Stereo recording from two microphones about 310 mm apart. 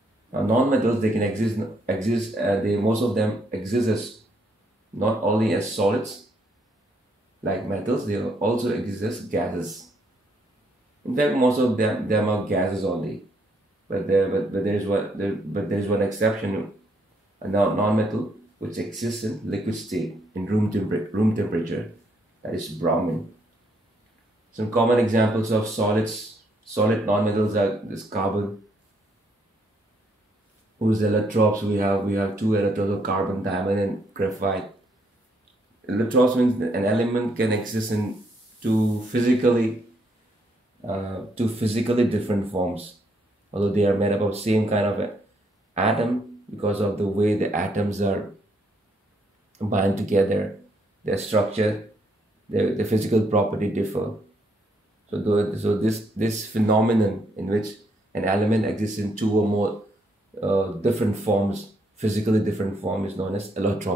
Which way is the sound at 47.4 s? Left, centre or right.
Right.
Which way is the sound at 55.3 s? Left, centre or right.
Centre.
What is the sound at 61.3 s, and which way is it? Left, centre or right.
Speech, right.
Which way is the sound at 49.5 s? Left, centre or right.
Right.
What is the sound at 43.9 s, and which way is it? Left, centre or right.
Speech, centre.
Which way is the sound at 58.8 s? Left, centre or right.
Right.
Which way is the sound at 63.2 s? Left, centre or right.
Centre.